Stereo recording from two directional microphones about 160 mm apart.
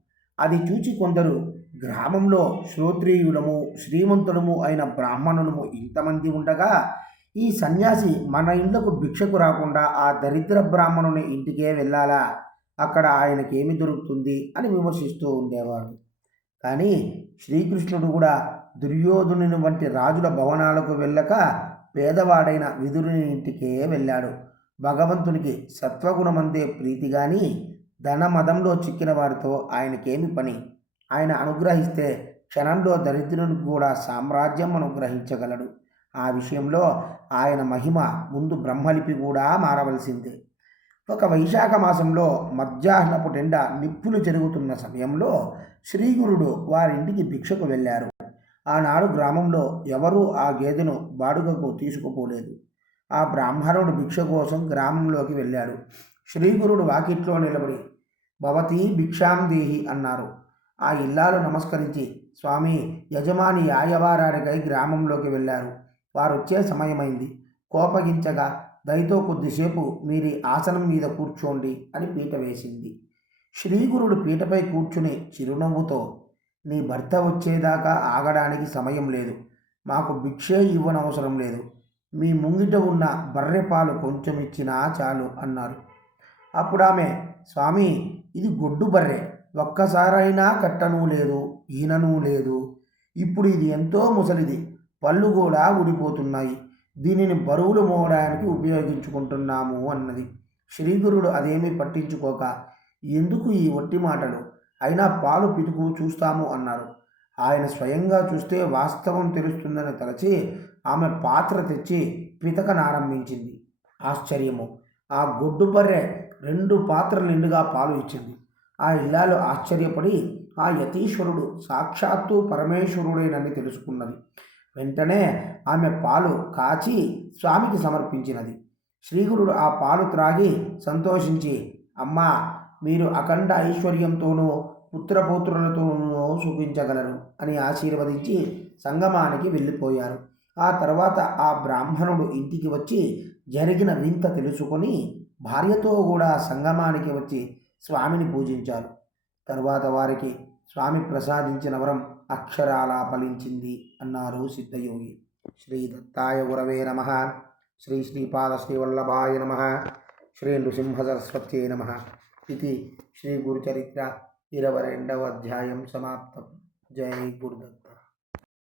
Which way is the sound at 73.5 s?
25° right (ahead or behind).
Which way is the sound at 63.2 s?
30° right (ahead or behind).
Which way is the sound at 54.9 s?
20° right (ahead or behind).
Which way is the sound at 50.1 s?
25° right (ahead or behind).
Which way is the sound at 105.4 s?
20° right (ahead or behind).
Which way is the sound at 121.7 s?
25° right (ahead or behind).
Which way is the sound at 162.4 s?
35° right (ahead or behind).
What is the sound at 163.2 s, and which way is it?
Speech, 15° right (ahead or behind).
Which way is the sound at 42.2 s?
20° right (ahead or behind).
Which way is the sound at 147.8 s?
30° right (ahead or behind).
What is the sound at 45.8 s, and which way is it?
Speech, 25° right (ahead or behind).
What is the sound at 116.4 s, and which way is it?
Speech, 30° right (ahead or behind).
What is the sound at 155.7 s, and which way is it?
Speech, 20° right (ahead or behind).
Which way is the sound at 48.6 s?
25° right (ahead or behind).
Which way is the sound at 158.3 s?
20° right (ahead or behind).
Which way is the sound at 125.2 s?
30° right (ahead or behind).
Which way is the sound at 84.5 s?
25° right (ahead or behind).